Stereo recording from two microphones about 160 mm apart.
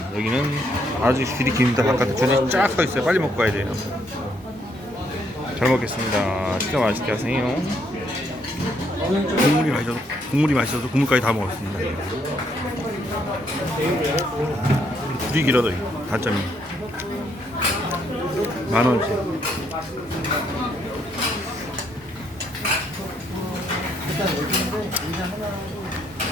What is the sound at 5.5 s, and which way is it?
Speech, 5° right (ahead or behind).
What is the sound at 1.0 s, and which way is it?
A man's voice, 15° right (ahead or behind).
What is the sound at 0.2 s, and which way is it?
Speech, 5° right (ahead or behind).